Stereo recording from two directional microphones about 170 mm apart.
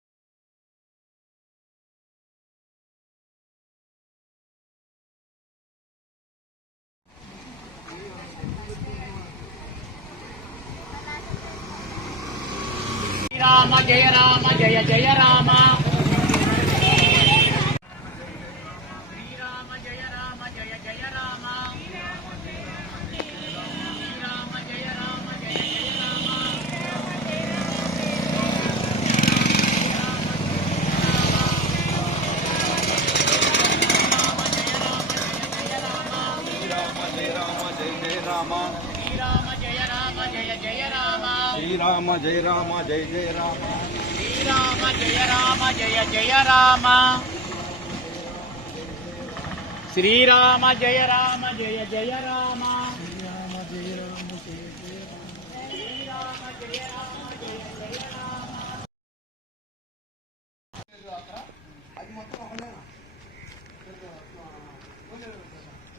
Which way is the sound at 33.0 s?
85° left.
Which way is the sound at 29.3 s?
70° left (ahead or behind).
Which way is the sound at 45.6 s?
Centre (ahead or behind).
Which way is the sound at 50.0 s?
70° left (ahead or behind).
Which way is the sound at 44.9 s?
70° left (ahead or behind).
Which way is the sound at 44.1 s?
80° left.